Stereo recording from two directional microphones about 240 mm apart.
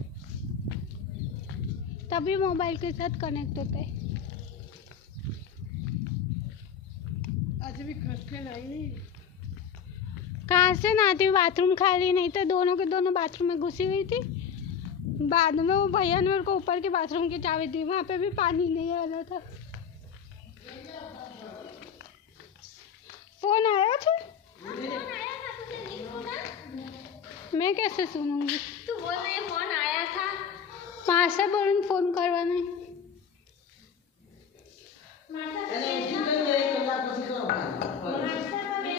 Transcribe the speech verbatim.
तभी मोबाइल के साथ कनेक्ट होता है। आज भी खटके लाई नहीं। कहाँ से नहाती हूँ? बाथरूम खाली नहीं था, दोनों के दोनों बाथरूम में घुसी हुई थी। बाद में वो भैया ने मेरे को ऊपर के बाथरूम की चाबी दी, वहाँ पे भी पानी नहीं आ रहा था। फोन आया था? मैं कैसे सुनूंगी? तू बोल रही है फोन आया था। वहाँ से बोल फोन करवाने।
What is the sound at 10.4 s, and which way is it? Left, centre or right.
Speech, centre.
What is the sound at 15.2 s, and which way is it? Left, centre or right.
Speech, left.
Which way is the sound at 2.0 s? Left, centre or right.
Centre.